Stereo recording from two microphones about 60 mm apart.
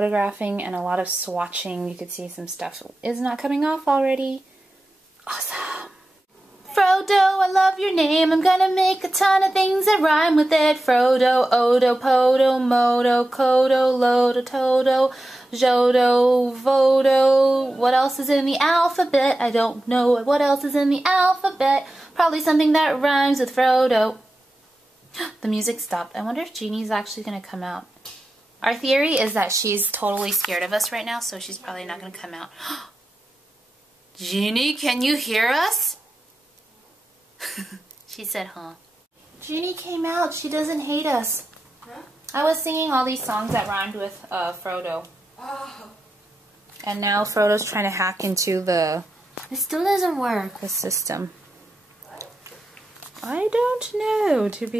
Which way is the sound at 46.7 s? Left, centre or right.
Right.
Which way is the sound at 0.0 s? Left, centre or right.
Right.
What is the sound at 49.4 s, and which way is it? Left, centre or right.
Speech, centre.